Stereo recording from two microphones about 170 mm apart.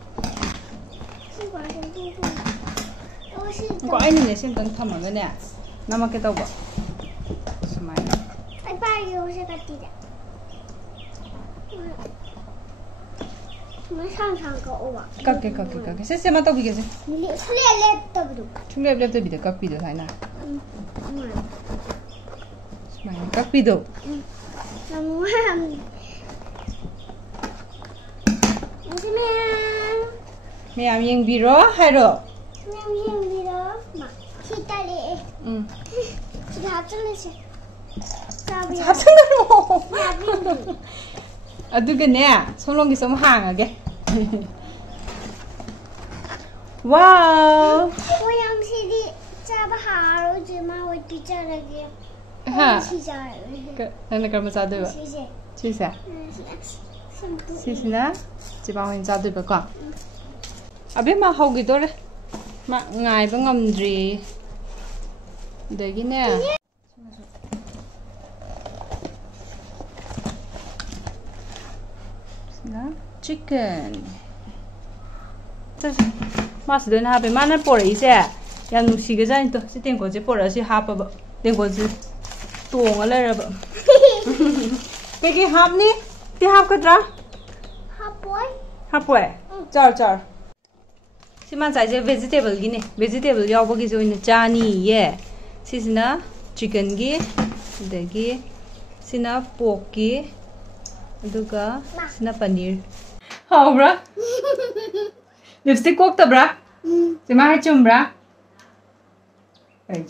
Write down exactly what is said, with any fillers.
Có ai nên xem tấn thầm ở bên này, nằm cái tàu bờ, xem ai. Anh ba yêu sẽ cái gì đấy? mới sang sang cậu à? Cắt cái cắt cái cắt cái, xem mà tao bị cái gì? Lẹ lẹ tao bị được. Chúng lẹ lẹ tao bị được cắt bị được hay nào? Mày cắt bị được. Làm ham. Mẹ em yên bị rồi hay rồi? Mẹ em yên bị rồi mà khi ta lẹ. Ừ. Chị học chân lên xem. học chân lên à tôi cái nè, xong luôn cái sống hàng à kìa. Wow. Tôi em sẽ đi cha bà hà rồi chứ mà tôi đi cha là kìa. Ha. Cái này cái mà cha được. Chị sao? Chị xin á. Chị bảo mình cha được bao con. À biết mà hầu cái đó đấy. Mà ngài vẫn ngầm gì. Để cái nè. Chicken. Mas doon happy mana por isa. Yan nusiga dyan ito. Si tingko si por si hapa ba. Tingko si tuong ala ba. Kiki hap ni? Ti hap ka dra? Hapoy. Hapoy. Char char. Si man sai je vegetable gini. Vegetable yaw ba gi so ina chani ye. Si sina chicken gi. Dagi sina pork gi. Aduga sina paneer. How bra? Lipstick cook ta bra? Si ma hai chum bra?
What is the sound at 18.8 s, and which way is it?
Speech, 50° right (ahead or behind).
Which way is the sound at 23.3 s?
50° right (ahead or behind).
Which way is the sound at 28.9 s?
15° right (ahead or behind).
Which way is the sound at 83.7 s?
5° left (ahead or behind).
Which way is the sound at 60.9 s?
35° right (ahead or behind).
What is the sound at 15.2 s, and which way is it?
Speech, 50° right (ahead or behind).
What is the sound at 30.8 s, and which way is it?
A woman's voice, 40° right (ahead or behind).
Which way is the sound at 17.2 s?
25° right (ahead or behind).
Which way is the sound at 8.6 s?
10° right (ahead or behind).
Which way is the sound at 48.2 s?
55° left (ahead or behind).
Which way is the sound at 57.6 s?
10° right (ahead or behind).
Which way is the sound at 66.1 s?
25° right (ahead or behind).